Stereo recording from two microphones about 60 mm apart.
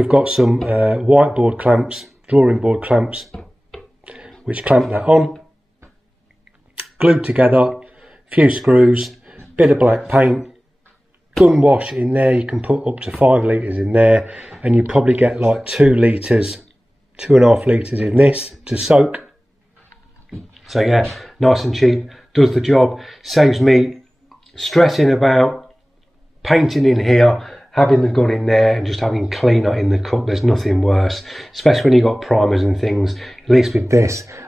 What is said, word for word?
We've got some uh, whiteboard clamps, drawing board clamps, which clamp that on. Glued together, a few screws, bit of black paint, gun wash in there. You can put up to five litres in there, and you probably get like two litres, two and a half litres in this to soak. So yeah, nice and cheap, does the job, saves me stressing about painting in here, having the gun in there and just having cleaner in the cup. There's nothing worse, especially when you've got primers and things. At least with this,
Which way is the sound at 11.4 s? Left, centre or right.
Centre.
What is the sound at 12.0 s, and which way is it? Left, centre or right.
Speech, right.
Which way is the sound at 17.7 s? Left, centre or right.
Right.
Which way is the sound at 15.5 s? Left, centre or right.
Centre.